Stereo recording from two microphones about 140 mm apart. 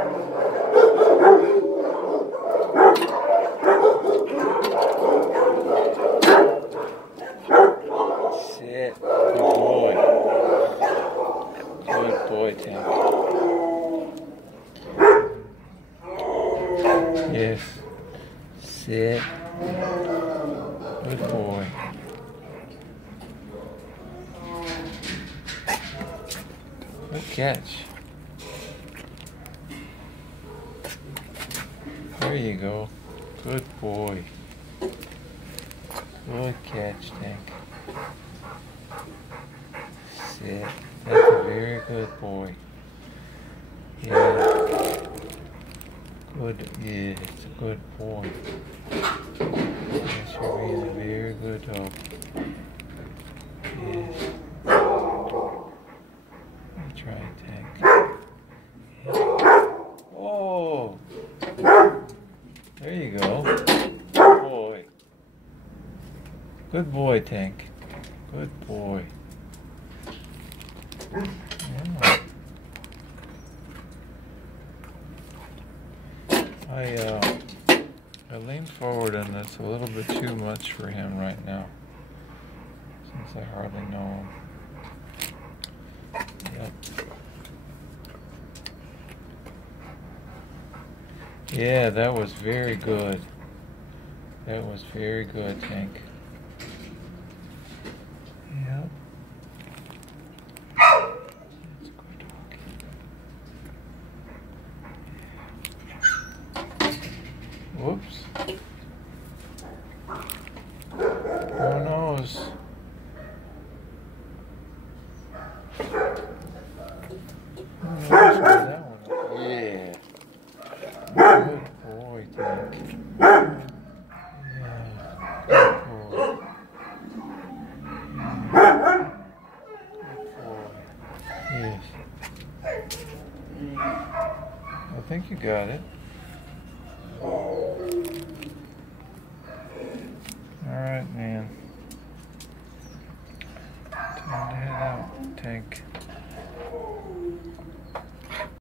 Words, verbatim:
Sit. Good boy. Good boy, Tank. Yes. Sit. Good boy. Good catch. There you go. Good boy. Good catch, Tank. Sit. That's a very good boy. Yeah. Good. Yeah, it's a good boy. That should be a very good dog. Yes. Let me try and Tank. Yeah. Oh! There you go. Good boy. Good boy, Tank. Good boy. Yeah. I uh, I leaned forward and it's a little bit too much for him right now, since I hardly know him. Yep. Yeah, that was very good. That was very good, Tank. Yep. Whoops. Who knows? Who knows where that one is? Yeah. Good boy, Tank. Yeah. Good boy. Yeah. Good boy. Yes. I think you got it. Alright, man. Time to head out, Tank.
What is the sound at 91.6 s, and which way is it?
Speech, 40° left (ahead or behind).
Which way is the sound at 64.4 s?
45° left (ahead or behind).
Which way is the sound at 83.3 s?
45° left (ahead or behind).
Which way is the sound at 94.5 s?
45° left (ahead or behind).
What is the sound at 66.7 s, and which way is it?
Speech, 45° left (ahead or behind).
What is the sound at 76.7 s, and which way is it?
Speech, 40° left (ahead or behind).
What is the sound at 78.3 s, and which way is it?
Speech, 40° left (ahead or behind).